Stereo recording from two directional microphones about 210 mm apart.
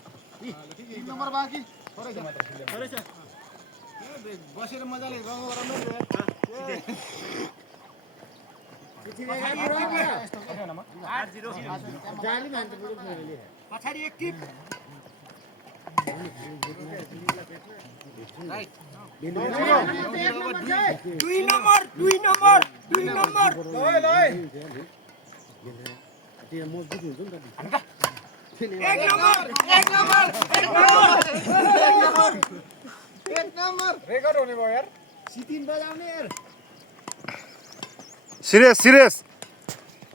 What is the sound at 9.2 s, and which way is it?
Speech, 35° left (ahead or behind).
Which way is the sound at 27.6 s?
25° left (ahead or behind).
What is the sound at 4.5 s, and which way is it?
A man's voice, 30° left (ahead or behind).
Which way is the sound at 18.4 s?
30° left (ahead or behind).